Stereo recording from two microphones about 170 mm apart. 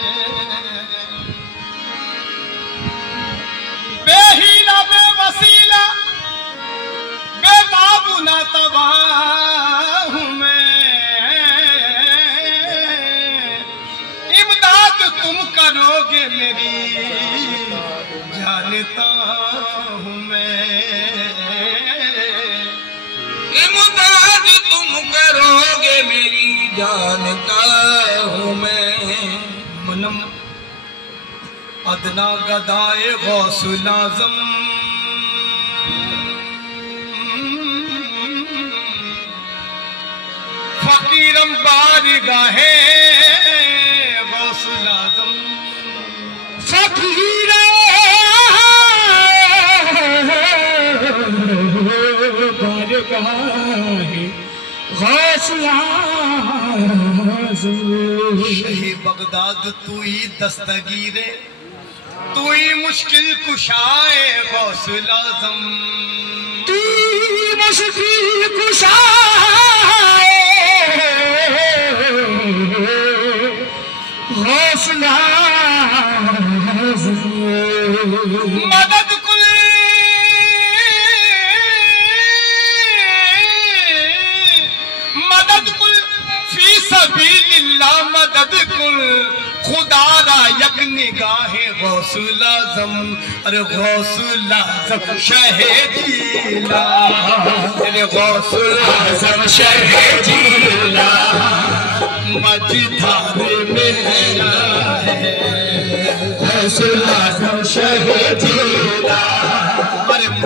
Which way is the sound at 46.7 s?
90° right.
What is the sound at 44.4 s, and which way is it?
Music, 90° right.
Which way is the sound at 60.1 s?
90° right.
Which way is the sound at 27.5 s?
90° right.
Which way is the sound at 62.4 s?
90° right.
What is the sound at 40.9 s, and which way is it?
A man's voice, 90° right.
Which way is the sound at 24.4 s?
90° right.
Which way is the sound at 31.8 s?
90° right.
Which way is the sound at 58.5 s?
90° right.